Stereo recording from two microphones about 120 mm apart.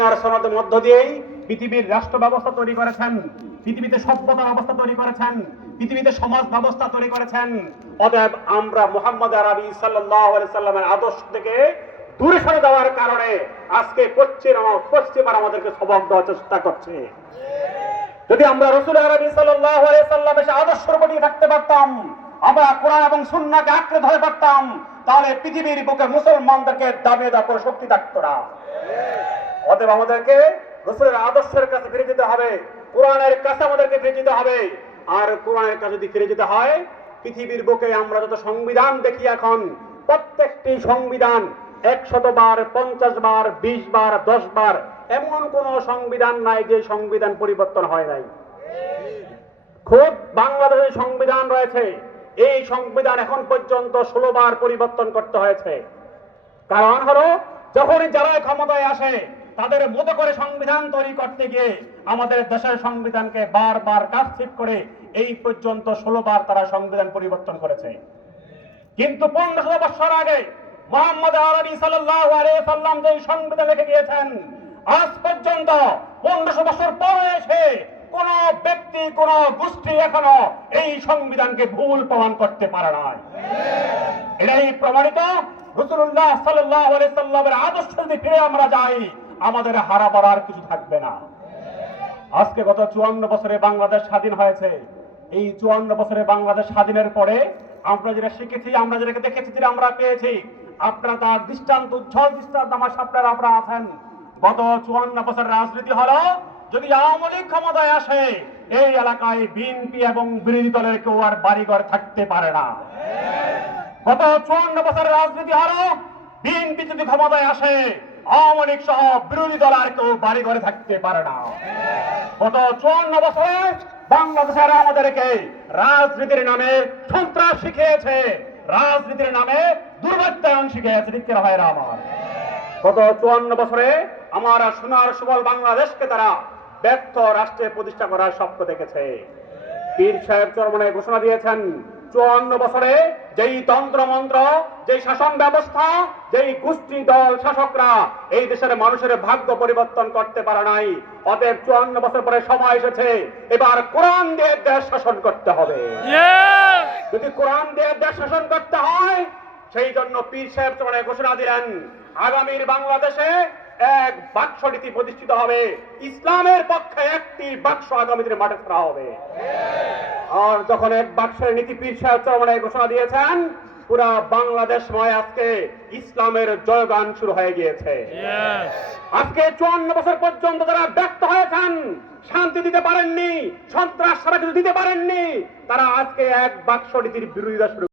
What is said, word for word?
সনদের মধ্য দিয়েই পৃথিবীর রাষ্ট্র ব্যবস্থা তৈরি করেছেন, পৃথিবীতে সভ্যতা ব্যবস্থা তৈরি করেছেন, পৃথিবীতে সমাজ ব্যবস্থা তৈরি করেছেন। অতএব আমরা মুহাম্মদ আরবি সাল্লাল্লাহু আলাইহি সাল্লামের আদর্শ থেকে দূরে সরে যাওয়ার কারণে আজকে পশ্চিমা আমাদেরকে সবক দেওয়ার চেষ্টা করছে। যদি আমরা রাসূল আরবি সাল্লাল্লাহু আলাইহি সাল্লামের আদর্শের উপর থাকতে পারতাম, আমরা কোরআন এবং সুন্নাহকে আঁকড়ে ধরে পারতাম, তাহলে পৃথিবীর বুকে মুসলমানদেরকে দাবিয়ে দেওয়ার কোনো শক্তি থাকতো না। অতএব আমাদেরকে রাসূলের আদর্শের কাছে ফিরে যেতে হবে, কোরআনের কাছে আমাদেরকে ফিরে যেতে হবে। আর কোরআনের কাছে যদি ফিরে যেতে হয়, পৃথিবীর বুকে আমরা যত সংবিধান দেখি এখন, প্রত্যেকটি সংবিধান একশত বার, পঞ্চাশ বার, বিশ বার, দশ বার, এমন কোন সংবিধান নাই যে সংবিধান পরিবর্তন হয় নাই। খুব বাংলাদেশের সংবিধান রয়েছে, এই সংবিধান এখন পর্যন্ত ষোলো বার পরিবর্তন করতে হয়েছে। কারণ হলো যখনই যারা ক্ষমতায় আসে তাদের মতো করে সংবিধান তৈরি করতে গিয়ে আমাদের দেশের সংবিধানকে বারবার কাটছিট করে এই পর্যন্ত ষোলো বার তারা সংবিধান পরিবর্তন করেছে। কিন্তু পনেরোশো বছর আগে মুহাম্মদ আরবি সাল্লাল্লাহু আলাইহি সাল্লাম যে সংবিধান লিখে গিয়েছেন, আজ পর্যন্ত পনেরোশো বছর পরে এসে কোন ব্যক্তি, কোন গোষ্ঠী এখনো এই সংবিধানকে ভুল প্রমাণ করতে পারে নাই। এটাই প্রমাণিত রাসূলুল্লাহ সাল্লাল্লাহু আলাইহি সাল্লামের আদর্শ যদি ফিরে আমরা যাই, আমাদের হারা বাড়ার কিছু থাকবে না। আজকে গত চুয়ান্ন বছরে বাংলাদেশ স্বাধীন হয়েছে। এই চুয়ান্ন বছরে বাংলাদেশ স্বাধীনের পরে আমরা যেটা শিখেছি, আমরা যেটাকে দেখেছি, যেটা আমরা পেয়েছি, আপনারা তার দৃষ্টান্ত, উজ্জ্বল দৃষ্টান্ত আমার সামনে আপনারা আছেন। গত চুয়ান্ন বছরের রাজনীতি হলো, যদি আওয়ামী লীগ ক্ষমতায় আসে এই এলাকায় বিএনপি এবং বিরোধী দলের কেউ আর বাড়িঘর থাকতে পারে না। গত চুয়ান্ন বছরের রাজনীতি হলো, বিএনপি যদি ক্ষমতায় আসে আওয়ামী লীগ সহ বিরোধী দল আর কেউ বাড়িঘরে থাকতে পারে না। গত চুয়ান্ন বছরে বাংলাদেশের আমাদেরকে রাজনীতির নামে সন্ত্রাস শিখিয়েছে, রাজনীতির নামে দুর্বৃত্তায়ন শিখিয়েছে। দিকের ভাইরা আমার, গত চুয়ান্ন বছরে আমার সোনার সুবল বাংলাদেশকে তারা ব্যর্থ রাষ্ট্রে প্রতিষ্ঠা করার স্বপ্ন দেখেছে। পীর সাহেব চরমনে ঘোষণা দিয়েছেন, চুয়ান্ন বছরে যেই তন্ত্র মন্ত্র, যেই শাসন ব্যবস্থা, যেই গোষ্ঠী দল শাসকরা এই দেশের মানুষের ভাগ্য পরিবর্তন করতে পারে নাই। অতএব চুয়ান্ন বছর পরে সময় এসেছে এবার কোরআন দিয়ে দেশ শাসন করতে হবে। যদি কোরআন দিয়ে দেশ শাসন করতে হয়, সেই জন্য পীর সাহেব চরমনে ঘোষণা দিলেন, আগামীর বাংলাদেশে এক বাক্স নীতি প্রতিষ্ঠিত হবে, ইসলামের পক্ষে একটি বাক্স আগামী দিনে মাঠে ছাড়া হবে। আর যখন এক বাক্সের নীতি পীর সাহেব চরমনে ঘোষণা দিয়েছেন, পুরা বাংলাদেশময় আজকে ইসলামের জয়গান শুরু হয়ে গিয়েছে। আজকে চুয়ান্ন বছর পর্যন্ত যারা ব্যর্থ হয়েছেন, শান্তি দিতে পারেননি, সন্ত্রাস ছাড়া কিছু দিতে পারেননি, তারা আজকে এক বাক্স নীতির বিরোধিতা শুরু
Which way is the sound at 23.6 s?
30° left (ahead or behind).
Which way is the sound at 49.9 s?
50° left (ahead or behind).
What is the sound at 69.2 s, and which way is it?
A man's voice, 50° left (ahead or behind).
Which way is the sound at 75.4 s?
50° left (ahead or behind).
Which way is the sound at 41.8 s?
50° left (ahead or behind).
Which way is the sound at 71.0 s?
50° left (ahead or behind).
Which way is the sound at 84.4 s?
55° left (ahead or behind).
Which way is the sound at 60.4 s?
45° left (ahead or behind).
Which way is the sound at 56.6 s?
50° left (ahead or behind).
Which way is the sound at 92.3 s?
50° left (ahead or behind).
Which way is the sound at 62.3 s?
50° left (ahead or behind).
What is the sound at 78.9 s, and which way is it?
A man's voice, 50° left (ahead or behind).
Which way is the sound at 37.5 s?
40° left (ahead or behind).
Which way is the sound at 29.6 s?
40° left (ahead or behind).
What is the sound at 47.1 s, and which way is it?
A man's voice, 45° left (ahead or behind).